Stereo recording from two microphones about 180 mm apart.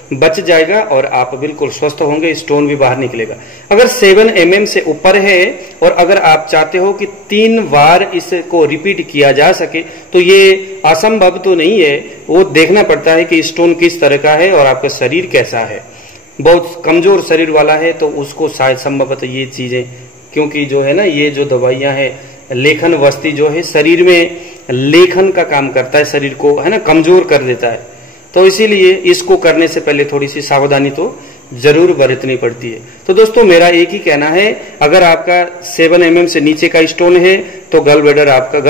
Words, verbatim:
बच जाएगा और आप बिल्कुल स्वस्थ होंगे, स्टोन भी बाहर निकलेगा। अगर सेवन एम एम से ऊपर है और अगर आप चाहते हो कि तीन बार इसको रिपीट किया जा सके तो ये असंभव तो नहीं है, वो देखना पड़ता है कि स्टोन किस तरह का है और आपका शरीर कैसा है। बहुत कमजोर शरीर वाला है तो उसको शायद संभवतः ये चीजें, क्योंकि जो है ना ये जो दवाइयां है लेखन वस्ती जो है शरीर में लेखन का काम करता है, शरीर को है ना कमजोर कर देता है, तो इसीलिए इसको करने से पहले थोड़ी सी सावधानी तो जरूर बरतनी पड़ती है। तो दोस्तों मेरा एक ही कहना है, अगर आपका सेवन एम एम से नीचे का स्टोन है तो गल ब्लैडर आपका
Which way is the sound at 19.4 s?
50° left (ahead or behind).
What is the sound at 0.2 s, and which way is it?
Speech, 50° left (ahead or behind).